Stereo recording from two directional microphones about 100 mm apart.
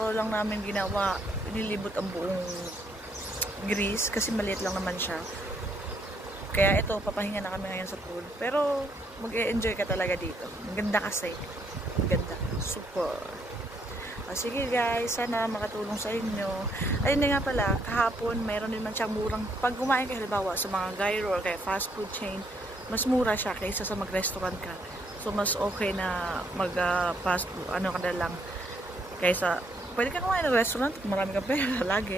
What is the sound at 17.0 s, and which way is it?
Speech, 25° left (ahead or behind).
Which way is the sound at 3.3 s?
15° left (ahead or behind).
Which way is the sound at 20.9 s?
10° left (ahead or behind).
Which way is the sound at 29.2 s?
15° left (ahead or behind).